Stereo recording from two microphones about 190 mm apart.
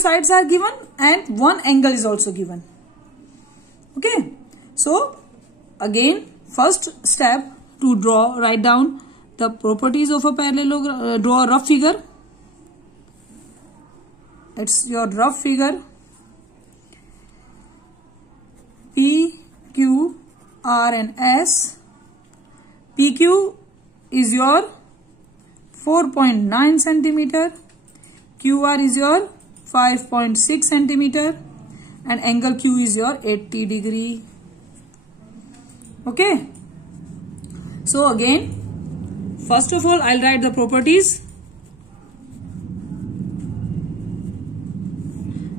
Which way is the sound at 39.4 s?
40° left (ahead or behind).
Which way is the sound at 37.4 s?
15° left (ahead or behind).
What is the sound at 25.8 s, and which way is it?
A woman's voice, 15° left (ahead or behind).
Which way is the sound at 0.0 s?
15° left (ahead or behind).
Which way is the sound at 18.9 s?
15° left (ahead or behind).